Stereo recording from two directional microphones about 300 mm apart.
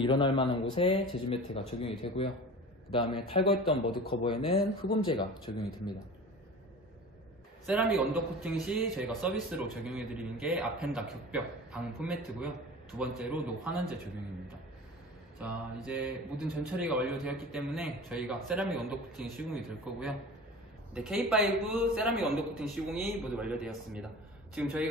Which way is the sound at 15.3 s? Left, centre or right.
Centre.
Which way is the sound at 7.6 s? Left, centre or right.
Centre.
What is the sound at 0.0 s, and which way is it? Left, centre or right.
Speech, centre.